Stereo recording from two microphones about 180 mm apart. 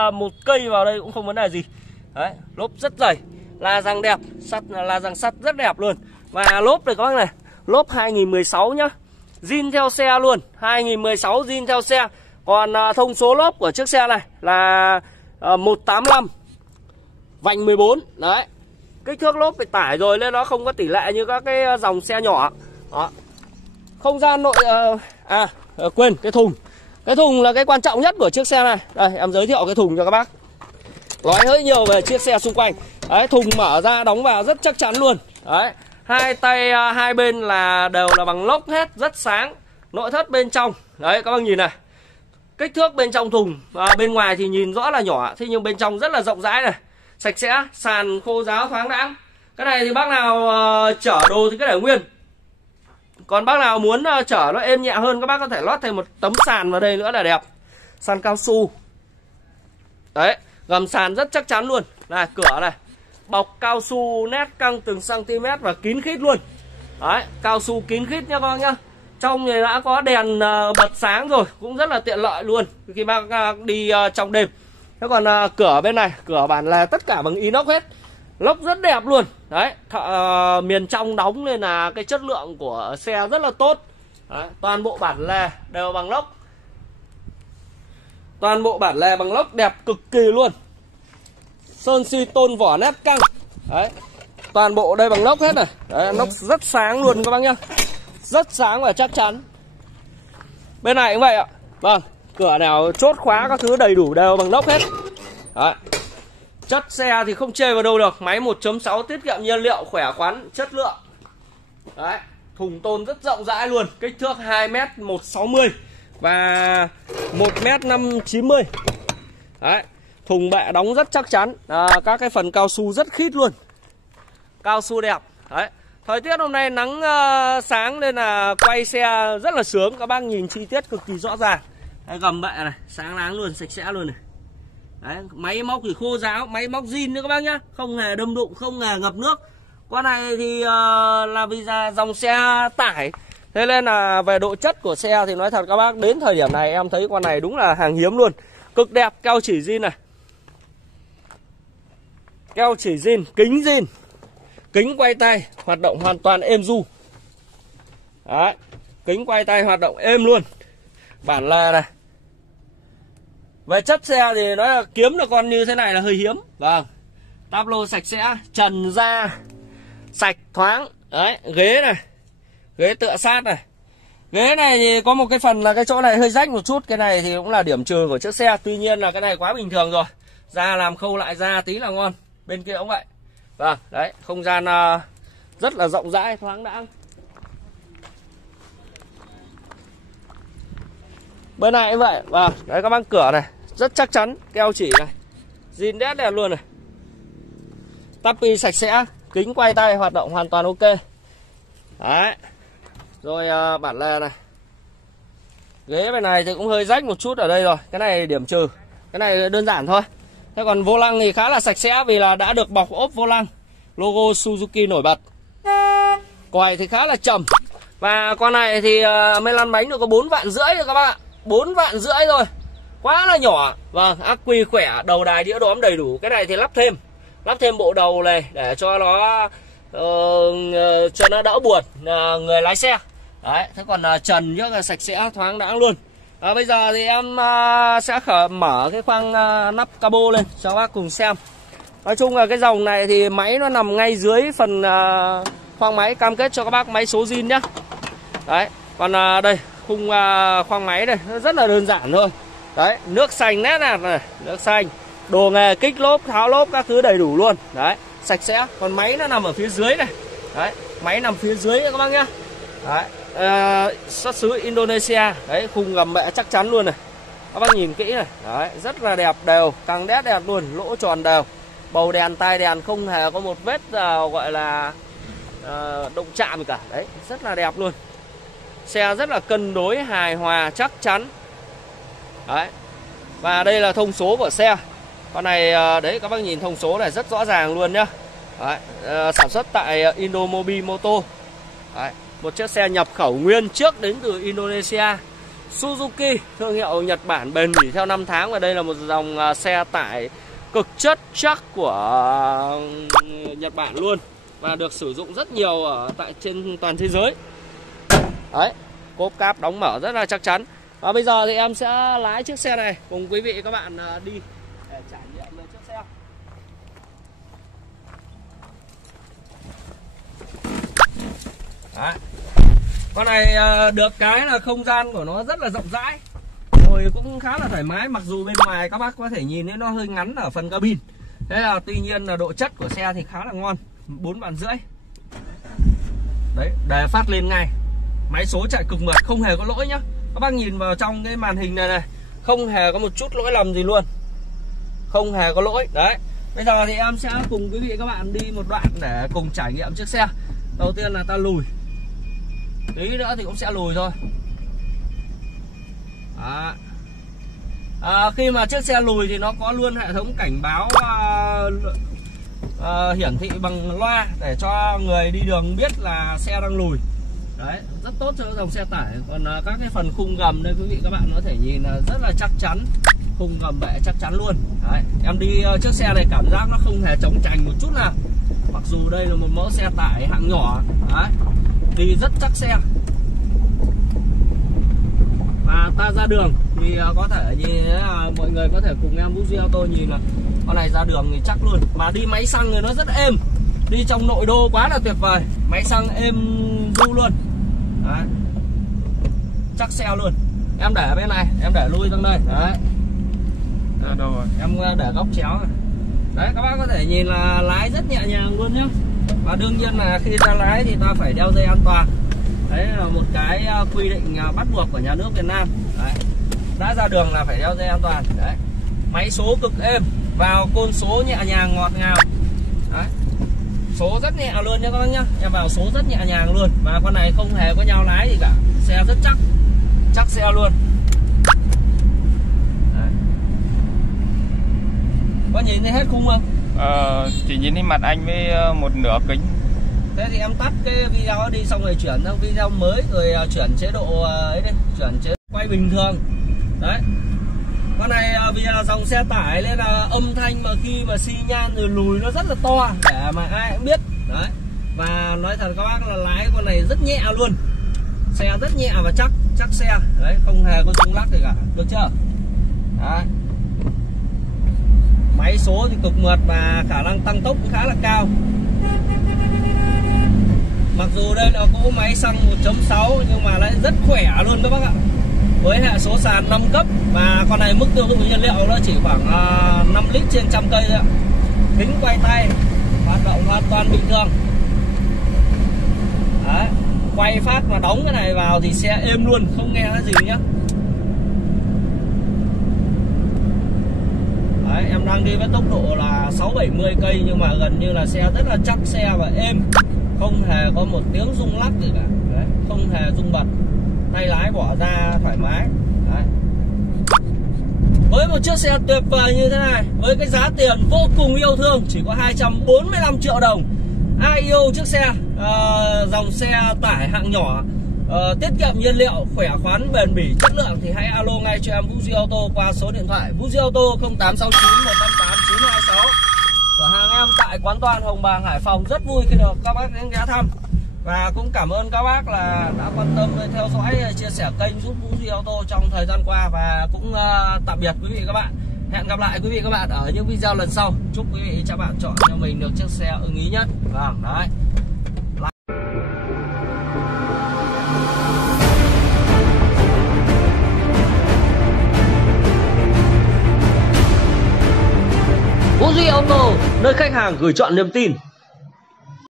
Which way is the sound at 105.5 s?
30° left (ahead or behind).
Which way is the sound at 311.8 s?
45° right (ahead or behind).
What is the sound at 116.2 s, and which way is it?
A man's voice, 75° left (ahead or behind).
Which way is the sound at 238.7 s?
30° right (ahead or behind).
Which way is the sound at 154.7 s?
55° right (ahead or behind).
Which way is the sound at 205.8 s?
25° left (ahead or behind).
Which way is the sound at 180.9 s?
10° left (ahead or behind).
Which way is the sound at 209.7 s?
10° right (ahead or behind).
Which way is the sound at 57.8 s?
15° left (ahead or behind).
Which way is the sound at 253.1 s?
5° left (ahead or behind).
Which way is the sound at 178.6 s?
25° left (ahead or behind).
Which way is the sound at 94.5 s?
20° right (ahead or behind).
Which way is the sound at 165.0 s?
40° right (ahead or behind).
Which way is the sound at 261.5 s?
25° left (ahead or behind).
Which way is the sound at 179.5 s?
10° left (ahead or behind).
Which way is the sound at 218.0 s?
10° left (ahead or behind).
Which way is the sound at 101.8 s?
35° left (ahead or behind).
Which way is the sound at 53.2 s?
Centre (ahead or behind).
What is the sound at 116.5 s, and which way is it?
Speech, 65° left (ahead or behind).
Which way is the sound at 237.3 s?
15° left (ahead or behind).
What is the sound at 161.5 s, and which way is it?
Speech, 20° right (ahead or behind).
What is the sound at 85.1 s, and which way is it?
Speech, 5° right (ahead or behind).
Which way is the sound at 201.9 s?
45° left (ahead or behind).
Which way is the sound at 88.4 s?
10° right (ahead or behind).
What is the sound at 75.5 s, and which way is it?
Speech, centre (ahead or behind).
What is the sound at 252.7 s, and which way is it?
Speech, 20° left (ahead or behind).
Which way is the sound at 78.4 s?
10° right (ahead or behind).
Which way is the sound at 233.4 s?
50° left (ahead or behind).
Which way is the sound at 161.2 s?
40° right (ahead or behind).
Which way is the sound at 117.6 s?
60° left (ahead or behind).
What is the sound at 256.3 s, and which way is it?
Speech, 15° left (ahead or behind).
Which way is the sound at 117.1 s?
10° left (ahead or behind).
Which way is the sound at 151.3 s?
30° right (ahead or behind).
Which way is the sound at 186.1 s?
40° right (ahead or behind).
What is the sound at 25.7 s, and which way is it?
Speech, 35° left (ahead or behind).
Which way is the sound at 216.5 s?
30° left (ahead or behind).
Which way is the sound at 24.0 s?
25° left (ahead or behind).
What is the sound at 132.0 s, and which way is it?
Speech, 10° right (ahead or behind).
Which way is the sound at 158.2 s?
35° right (ahead or behind).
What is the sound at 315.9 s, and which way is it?
Vehicle, 15° right (ahead or behind).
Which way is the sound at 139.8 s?
15° right (ahead or behind).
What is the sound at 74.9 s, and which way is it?
A man's voice, 15° left (ahead or behind).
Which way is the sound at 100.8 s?
Centre (ahead or behind).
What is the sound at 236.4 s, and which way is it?
Speech, 50° left (ahead or behind).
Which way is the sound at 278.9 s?
Centre (ahead or behind).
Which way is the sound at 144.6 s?
20° right (ahead or behind).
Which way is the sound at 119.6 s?
55° left (ahead or behind).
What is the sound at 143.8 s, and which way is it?
Speech, 10° left (ahead or behind).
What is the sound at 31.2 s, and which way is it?
Speech, 35° left (ahead or behind).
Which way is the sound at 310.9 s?
20° right (ahead or behind).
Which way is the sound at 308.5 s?
20° right (ahead or behind).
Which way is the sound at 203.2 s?
25° left (ahead or behind).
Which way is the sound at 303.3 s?
40° right (ahead or behind).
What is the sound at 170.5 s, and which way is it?
Speech, 20° left (ahead or behind).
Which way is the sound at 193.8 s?
20° left (ahead or behind).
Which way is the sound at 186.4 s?
40° right (ahead or behind).